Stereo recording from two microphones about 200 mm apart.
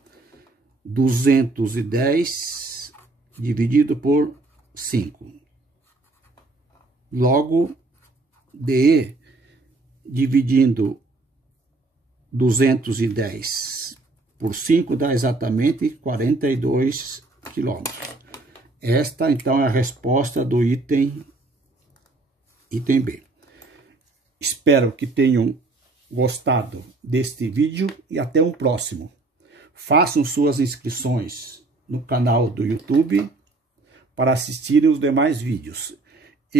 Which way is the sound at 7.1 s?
45° right (ahead or behind).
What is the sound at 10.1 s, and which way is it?
Speech, 50° right (ahead or behind).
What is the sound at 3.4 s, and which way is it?
Speech, 45° right (ahead or behind).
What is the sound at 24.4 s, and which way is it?
Speech, 60° right (ahead or behind).